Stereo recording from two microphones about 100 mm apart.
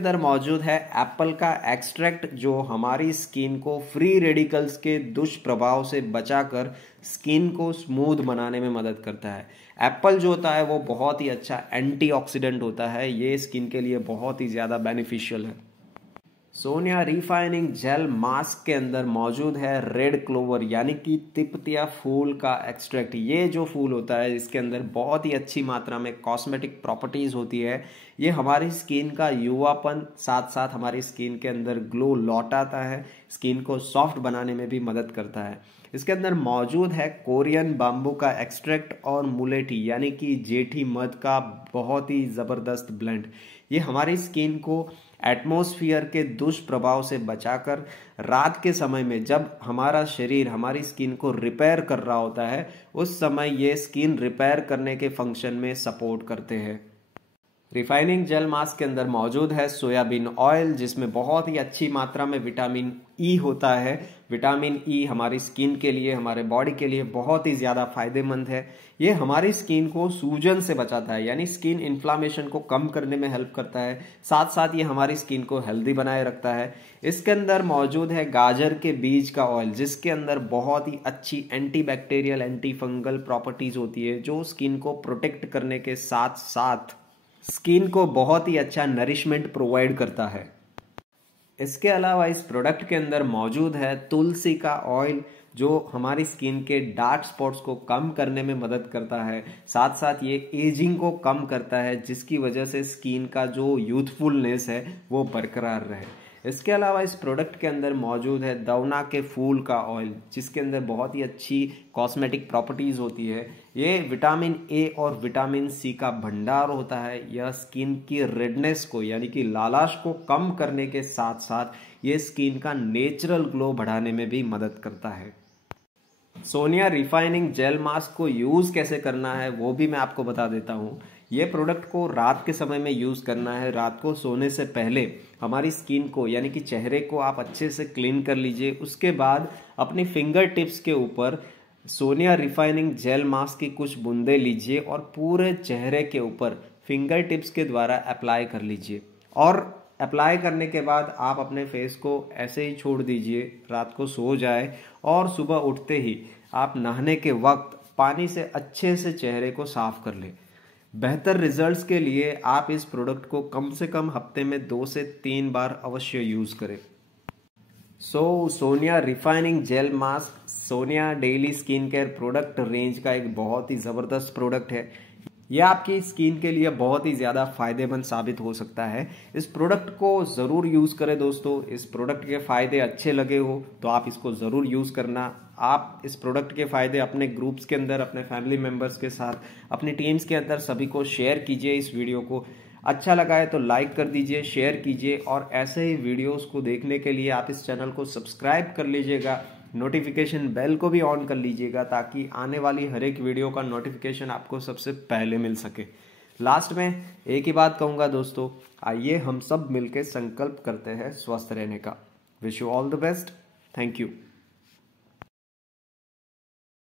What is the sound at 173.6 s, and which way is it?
A man's voice, 15° left (ahead or behind).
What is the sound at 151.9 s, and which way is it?
Speech, 15° left (ahead or behind).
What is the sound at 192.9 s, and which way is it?
Speech, 15° left (ahead or behind).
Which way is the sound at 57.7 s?
20° left (ahead or behind).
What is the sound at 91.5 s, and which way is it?
Speech, 25° left (ahead or behind).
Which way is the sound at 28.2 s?
15° left (ahead or behind).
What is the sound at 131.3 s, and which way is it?
Speech, 20° left (ahead or behind).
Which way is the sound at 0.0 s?
5° left (ahead or behind).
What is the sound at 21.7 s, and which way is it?
Speech, 15° left (ahead or behind).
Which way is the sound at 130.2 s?
10° left (ahead or behind).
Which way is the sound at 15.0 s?
Centre (ahead or behind).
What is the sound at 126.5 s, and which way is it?
Speech, 20° left (ahead or behind).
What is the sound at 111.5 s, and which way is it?
Speech, 5° left (ahead or behind).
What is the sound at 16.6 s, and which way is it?
A man's voice, 20° left (ahead or behind).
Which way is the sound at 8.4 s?
10° left (ahead or behind).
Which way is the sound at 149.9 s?
20° left (ahead or behind).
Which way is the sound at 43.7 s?
10° left (ahead or behind).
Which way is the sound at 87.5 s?
15° left (ahead or behind).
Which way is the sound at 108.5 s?
10° left (ahead or behind).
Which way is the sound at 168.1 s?
20° left (ahead or behind).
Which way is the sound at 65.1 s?
15° left (ahead or behind).